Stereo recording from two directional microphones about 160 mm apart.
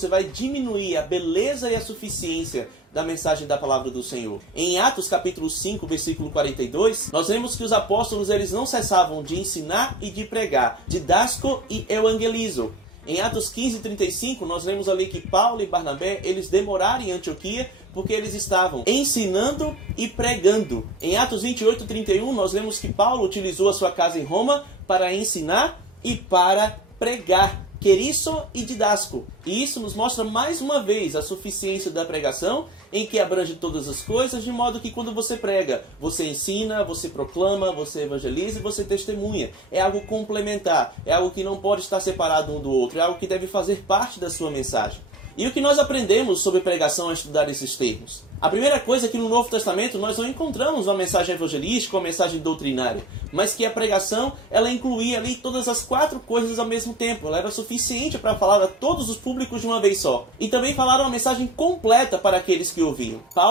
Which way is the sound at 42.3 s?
30° left (ahead or behind).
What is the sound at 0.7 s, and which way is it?
Speech, 30° left (ahead or behind).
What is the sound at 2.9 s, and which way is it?
Speech, 30° left (ahead or behind).